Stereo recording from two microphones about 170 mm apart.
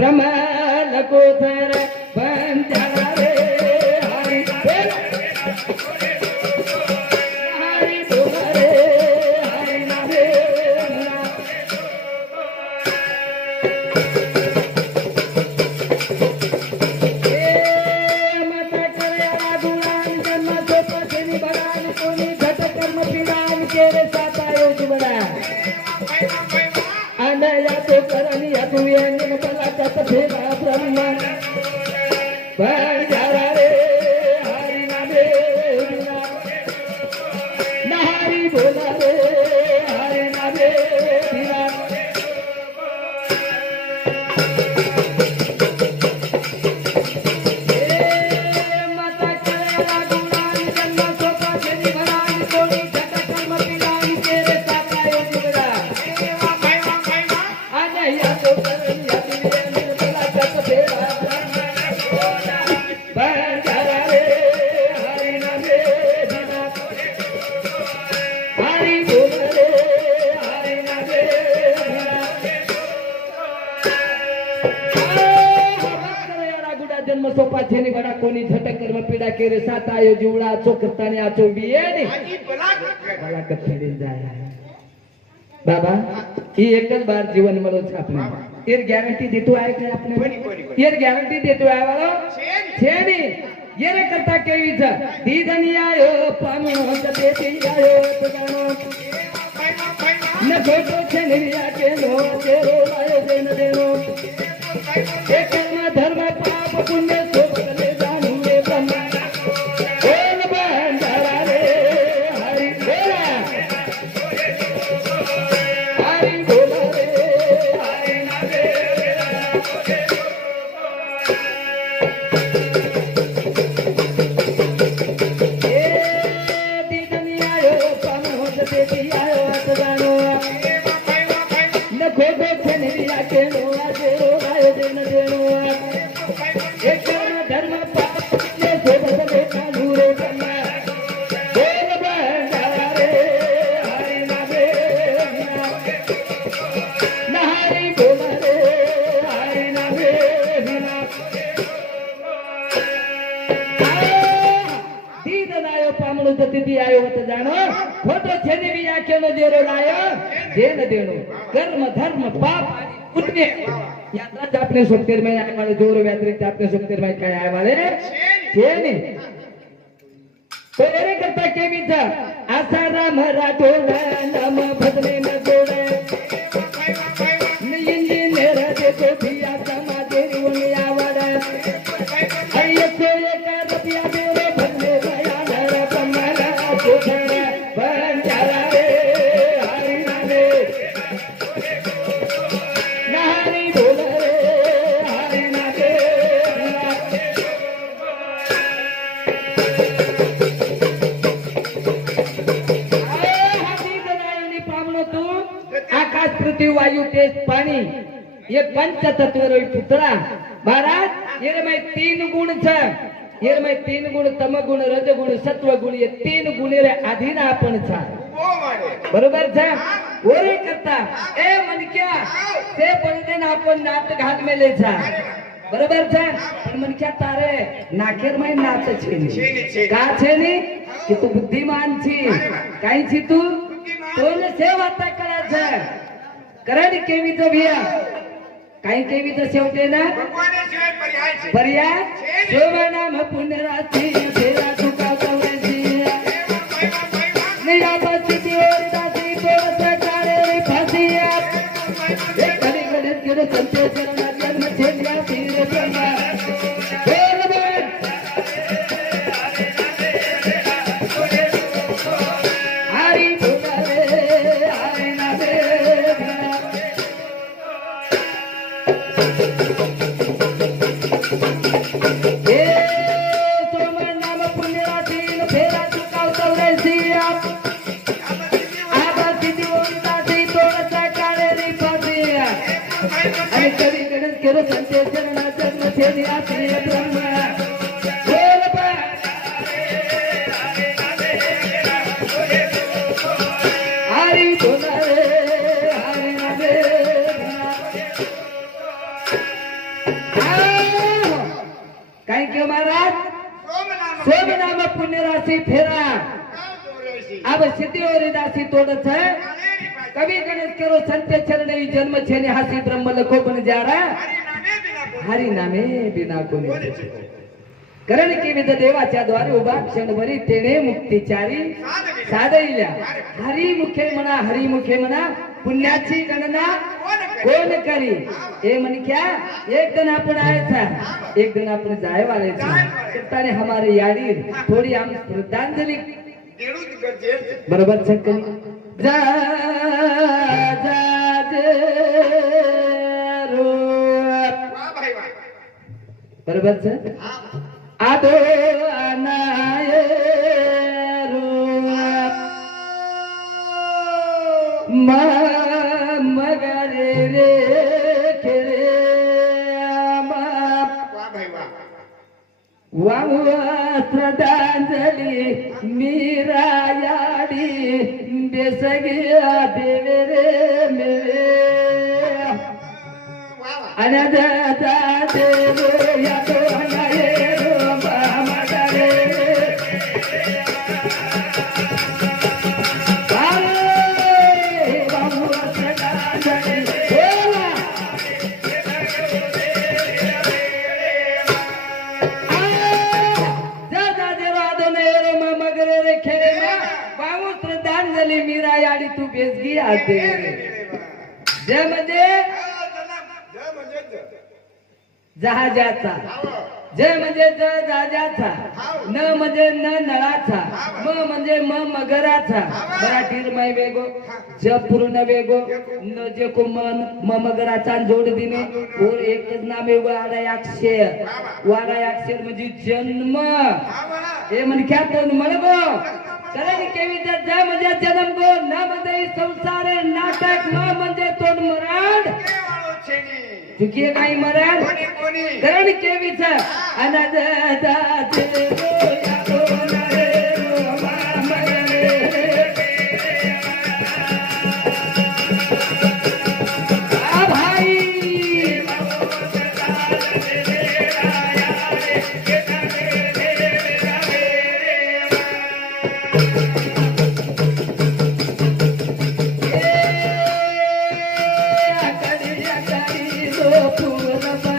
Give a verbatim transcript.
रमन कोथर बंजारा रे हरि हरि सुरे हरि नारे ए मत करे गुणान जन्म से पछनी बड़ान कोनी घट कर्म पीड़ान केरे साता योग बड़ा अनया तो करनी अतुयन पला कत फेरा ब्रह्म बंजारा रे हरि नामे बिना नहरी बोला रे हरि नामे बिना ए माता करे गुणान जन्म सो पछनी भरान कोनी घट कर्म पीड़ान तेरे साता योग बड़ा अनया तो करनी अतुयन पला कत फेरा बंजारा रे हरि नामे बिना हरि बोल रे हरि नामे बिना गुडा जन्म सोपा छेनी बड़ा कोनी झटक कर्म पीड़ा केरे साता आयो जीवड़ा चोक ताने आचो बियेनी भला कत फेडी जाय बाबा ही एकच बार जीवन मरो छापने एर गॅरंटी देतो आहे का आपने एर गॅरंटी देतो आहे वालो छेनी येरे करता केवी छ दीदनी आयो पानो जते आयो पगानो न फोटो छेनी आके नो तेरो आयो देन देनो एक कर्म धर्म पाप पुण्य सोले जानू रे ब्रह्मा बोल बंजारा रे हरि बोला हरि बोला रे हरि नामे ए दीदनी आयो पानो जते आयो अतगानो न खोगो छेनी आके नो तेरो आयो देन देनो एक कर्म धर्म पाप पुण्य सोले जानू रे ब्रह्मा बोल बंजारा रे हरि नामे बिना नहरी बोला रे हरि नामे बिना दीदनायो पामणो जती आयो होत जानो खोटो छेनी भी आखे नो जेरो लायो जेन देनो कर्म धर्म पाप पुण्य यात्रा आपने सोतेर में आए वाले जोर व्यतिरिक्त आपने सोतेर में काय आए वाले छेनी तो एरे करता केवी था आसा राम राठोड नाम भजने न जोड़े इंजिनियर देखो धिया समाजे रुने आवड़ा अये से एक रतिया मेरे भजने भया नर ब्रह्मला कोठर बंजारा रे हरि नामे नहरी बोल रे हरि नामे आकाश पृथ्वी वायु तेज पानी ये पंच तत्व रो पुतला महाराज ये में तीन गुण छ ये में तीन गुण तम गुण रज गुण सत्व गुण ये तीन गुण रे अधीन आपण छ बरोबर छ ओरे करता ए मन क्या से पडदे ना आपण नाट घाट में ले छ बरोबर छ पण मन क्या तारे नाखेर में नाच छेनी का छेनी कि तू बुद्धिमान छी काई छी तू तोने सेवा ता करा छ कारण केवीचं बिया काही केवीचं शेवटे ना पर्याय शोभनाम पुण्यरात्री फेरा सुका चौऱ्याऐंशी निरापत्ती देवताची तोरस काळे फाशी एक घडी घडत गेलो संतो चरणा जन्म छेडला तीर चंगा संते चरणा जन्म छेडिया श्री ब्रह्मा हरि बोला रे हरि नामे काय क्यों महाराज सोम नाम पुण्य राशि फेरा अब सिद्धि और दासी तोड़त है कभी गणेश करो संते चरणे जन्म छेने हासी ब्रह्म लखो बन जा रहा हरि नामे बिना कोणी करण की विद देवाच्या द्वारे उभा क्षणभरी तेने मुक्तीचारी साधईल्या हरी मुखे म्हणा हरी मुखे म्हणा पुण्याची गणना कोण करी ए मन क्या एक दिन आपण आए था एक दिन आपण जाए वाले थे ताने हमारे यारी थोड़ी हम श्रद्धांजलि बरोबर छक्कन जा जा रो बरोबर છે આદો અનાય રો મા મગરે રે ખેરે મા વાહ ભાઈ વાહ વાહ શ્રદ્ધાંજલિ મીરાયાડી બેસગ્યા દેવે રે મેરે અનદા દેવો યા તો અનાય રો મામડરે બારે બાબુ સદાજને બોલા આ દાદા દેવા દો મેરો મગરે રે ખેરે બાબુ શ્રદ્ધાંજલિ મીરાયાડી તું બેસગી આતે જય મજે जहाजाचा जय म्हणजे ज जाजाचा न म्हणजे न नळाचा म म्हणजे म मगराचा मराठीर मै वेगो ज पूर्ण वेगो न जे को मन म मगराचा जोड दिने और एकच नाम वेगो आडा अक्षर वाडा अक्षर म्हणजे जन्म हे म्हण क्या तो म्हणगो कारण केवी ज म्हणजे जन्म गो न म्हणजे संसार नाटक म म्हणजे तोंड मराड चुकीये काही मराड कारण केवीचा अनाद दाते रो या तो नारे रो मामरे आ भाई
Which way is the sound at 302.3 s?
50° right (ahead or behind).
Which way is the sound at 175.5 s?
50° right (ahead or behind).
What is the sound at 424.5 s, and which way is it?
A man's voice, 50° right (ahead or behind).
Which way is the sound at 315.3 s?
50° right (ahead or behind).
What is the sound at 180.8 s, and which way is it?
Music, 40° right (ahead or behind).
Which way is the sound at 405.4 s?
50° right (ahead or behind).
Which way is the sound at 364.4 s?
50° right (ahead or behind).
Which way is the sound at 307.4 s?
50° right (ahead or behind).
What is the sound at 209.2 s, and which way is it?
A man's voice, 45° right (ahead or behind).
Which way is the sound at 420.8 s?
55° right (ahead or behind).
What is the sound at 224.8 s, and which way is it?
A man's voice, 50° right (ahead or behind).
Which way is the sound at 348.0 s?
50° right (ahead or behind).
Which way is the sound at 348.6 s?
50° right (ahead or behind).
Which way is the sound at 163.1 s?
45° right (ahead or behind).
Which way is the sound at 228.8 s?
50° right (ahead or behind).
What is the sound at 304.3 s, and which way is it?
A man's voice, 55° right (ahead or behind).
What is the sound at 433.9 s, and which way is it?
A man's voice, 50° right (ahead or behind).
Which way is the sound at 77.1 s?
45° right (ahead or behind).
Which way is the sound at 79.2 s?
45° right (ahead or behind).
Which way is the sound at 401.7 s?
50° right (ahead or behind).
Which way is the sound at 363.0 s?
55° right (ahead or behind).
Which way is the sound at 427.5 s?
50° right (ahead or behind).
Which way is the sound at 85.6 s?
45° right (ahead or behind).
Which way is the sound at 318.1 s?
50° right (ahead or behind).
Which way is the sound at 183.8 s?
Centre (ahead or behind).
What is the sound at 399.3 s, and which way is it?
A man's voice, 50° right (ahead or behind).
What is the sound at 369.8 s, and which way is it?
Music, 55° right (ahead or behind).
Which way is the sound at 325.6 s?
50° right (ahead or behind).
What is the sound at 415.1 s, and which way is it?
A man's voice, 50° right (ahead or behind).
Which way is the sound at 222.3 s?
55° right (ahead or behind).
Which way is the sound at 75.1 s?
45° right (ahead or behind).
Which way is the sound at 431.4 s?
50° right (ahead or behind).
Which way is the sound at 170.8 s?
45° right (ahead or behind).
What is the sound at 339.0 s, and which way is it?
Music, 50° right (ahead or behind).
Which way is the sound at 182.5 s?
45° right (ahead or behind).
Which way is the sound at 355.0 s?
50° right (ahead or behind).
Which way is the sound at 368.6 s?
50° right (ahead or behind).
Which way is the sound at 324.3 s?
50° right (ahead or behind).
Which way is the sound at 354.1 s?
50° right (ahead or behind).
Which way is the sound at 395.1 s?
50° right (ahead or behind).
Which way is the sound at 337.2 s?
50° right (ahead or behind).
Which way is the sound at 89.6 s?
45° right (ahead or behind).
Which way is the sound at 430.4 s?
50° right (ahead or behind).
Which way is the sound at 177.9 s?
45° right (ahead or behind).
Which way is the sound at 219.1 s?
45° right (ahead or behind).